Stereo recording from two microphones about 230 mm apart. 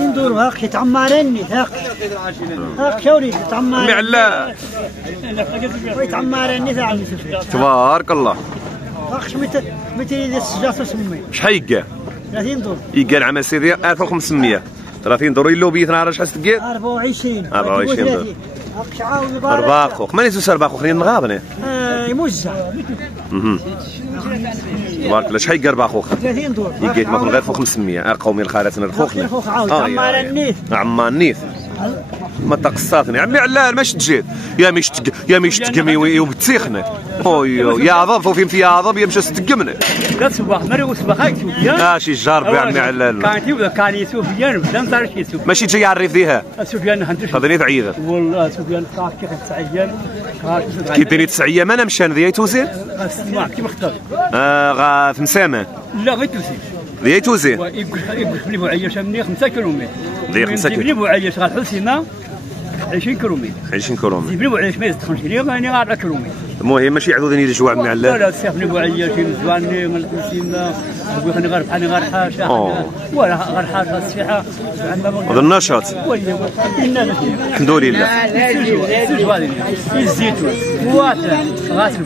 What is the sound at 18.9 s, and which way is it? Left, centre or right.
Speech, centre.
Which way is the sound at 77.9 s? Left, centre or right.
Right.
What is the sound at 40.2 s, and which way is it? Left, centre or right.
Speech, centre.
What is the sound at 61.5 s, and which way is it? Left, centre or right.
Speech, centre.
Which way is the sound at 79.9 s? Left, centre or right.
Centre.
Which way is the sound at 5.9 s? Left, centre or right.
Centre.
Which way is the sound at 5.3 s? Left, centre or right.
Right.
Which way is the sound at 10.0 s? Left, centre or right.
Centre.